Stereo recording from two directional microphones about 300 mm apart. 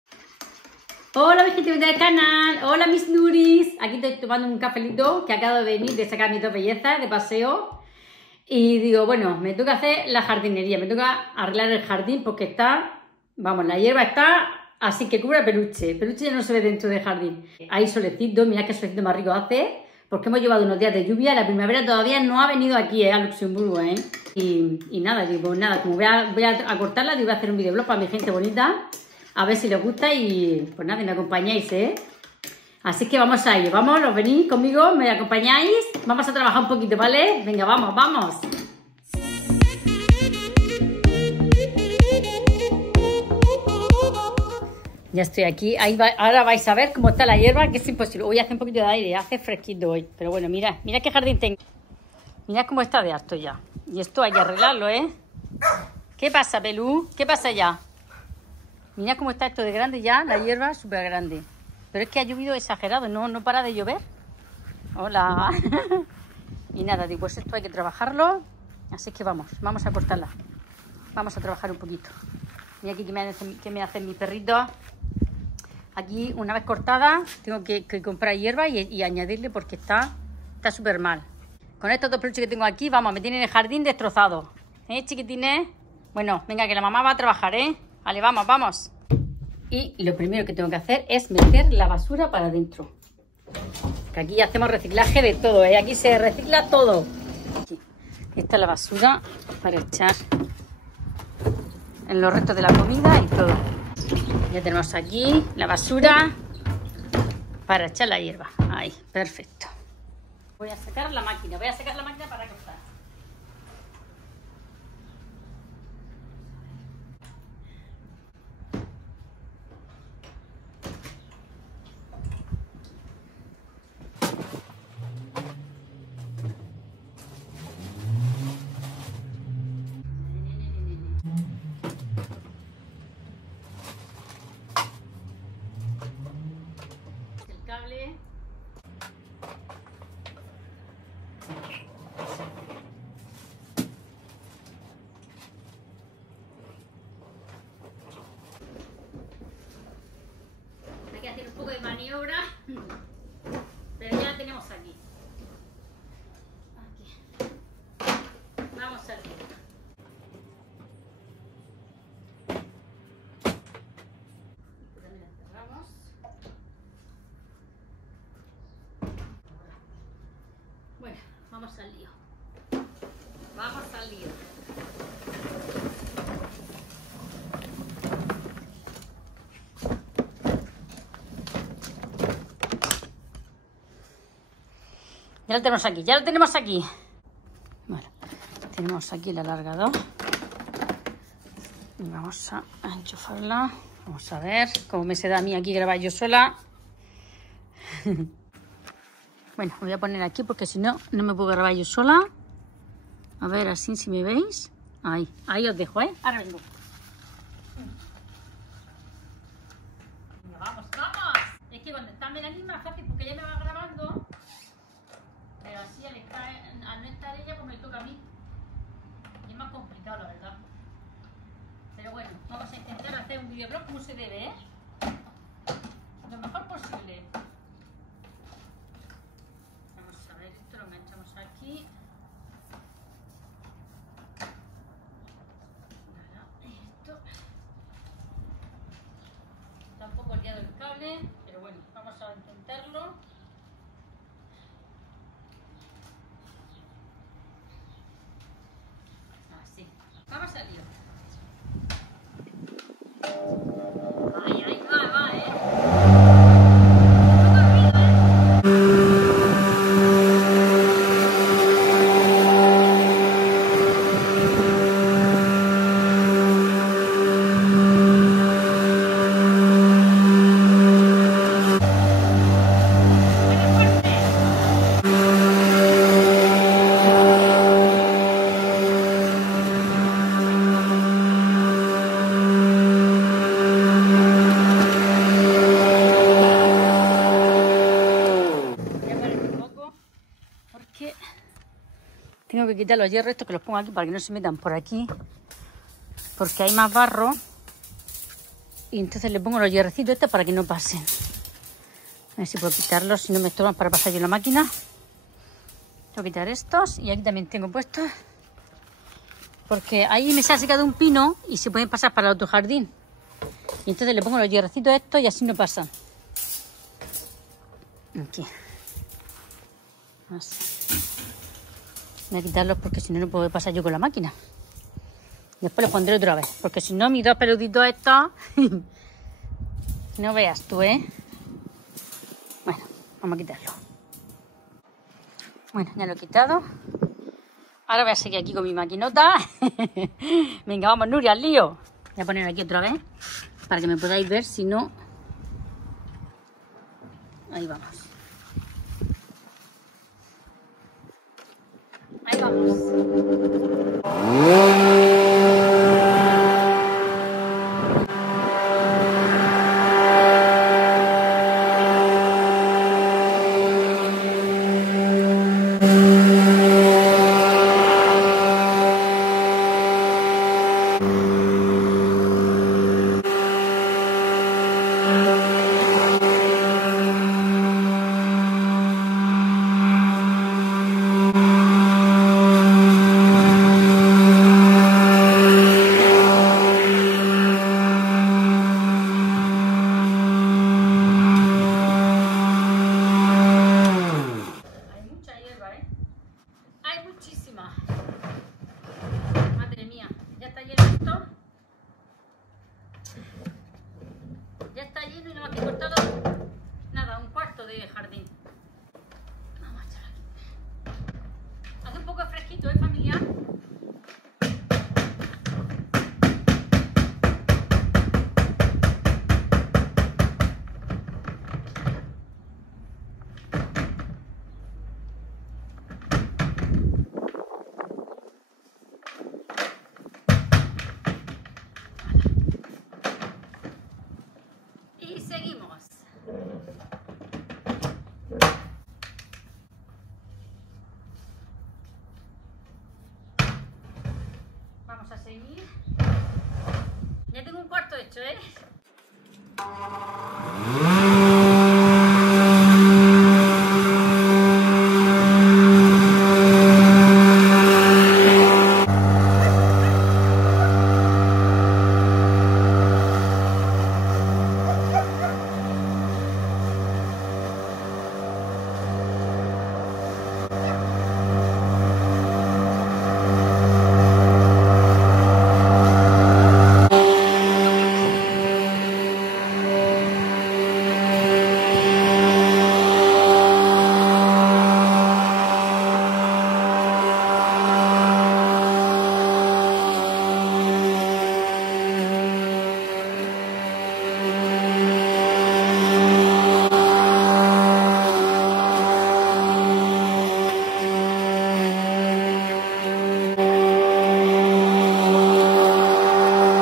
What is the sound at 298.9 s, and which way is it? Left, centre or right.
Speech, centre.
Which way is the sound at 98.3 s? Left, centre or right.
Centre.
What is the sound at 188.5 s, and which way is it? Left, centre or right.
Speech, centre.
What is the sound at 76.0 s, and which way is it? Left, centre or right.
A woman's voice, centre.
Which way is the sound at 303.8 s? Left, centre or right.
Centre.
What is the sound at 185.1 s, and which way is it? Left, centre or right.
A woman's voice, centre.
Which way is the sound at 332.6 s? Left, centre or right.
Centre.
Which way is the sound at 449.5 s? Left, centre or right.
Centre.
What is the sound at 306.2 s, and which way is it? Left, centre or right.
Speech, centre.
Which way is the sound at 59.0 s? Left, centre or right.
Centre.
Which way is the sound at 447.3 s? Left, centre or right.
Centre.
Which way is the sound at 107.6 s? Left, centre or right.
Centre.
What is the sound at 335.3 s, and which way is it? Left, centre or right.
Speech, centre.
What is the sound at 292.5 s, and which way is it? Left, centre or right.
Speech, right.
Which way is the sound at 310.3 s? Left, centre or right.
Centre.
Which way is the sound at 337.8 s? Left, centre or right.
Centre.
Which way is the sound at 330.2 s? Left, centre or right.
Centre.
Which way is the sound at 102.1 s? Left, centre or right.
Centre.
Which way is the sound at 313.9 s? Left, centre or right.
Centre.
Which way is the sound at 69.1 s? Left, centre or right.
Centre.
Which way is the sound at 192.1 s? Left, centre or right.
Centre.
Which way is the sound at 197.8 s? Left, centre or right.
Centre.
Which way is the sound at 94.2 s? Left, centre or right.
Centre.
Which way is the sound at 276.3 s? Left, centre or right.
Centre.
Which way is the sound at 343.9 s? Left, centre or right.
Centre.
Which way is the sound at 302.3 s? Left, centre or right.
Centre.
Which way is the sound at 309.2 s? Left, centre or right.
Centre.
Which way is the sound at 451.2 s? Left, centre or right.
Centre.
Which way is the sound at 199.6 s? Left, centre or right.
Centre.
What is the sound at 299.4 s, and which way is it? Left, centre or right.
Speech, centre.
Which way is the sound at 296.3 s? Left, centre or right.
Centre.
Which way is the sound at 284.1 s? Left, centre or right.
Centre.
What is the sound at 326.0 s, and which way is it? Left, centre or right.
Speech, centre.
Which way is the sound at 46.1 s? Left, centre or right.
Centre.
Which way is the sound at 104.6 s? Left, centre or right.
Centre.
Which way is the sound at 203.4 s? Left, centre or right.
Centre.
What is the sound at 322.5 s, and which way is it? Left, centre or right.
Speech, centre.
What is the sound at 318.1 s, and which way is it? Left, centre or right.
Speech, centre.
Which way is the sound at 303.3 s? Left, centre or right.
Right.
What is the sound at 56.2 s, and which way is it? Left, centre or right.
A woman's voice, centre.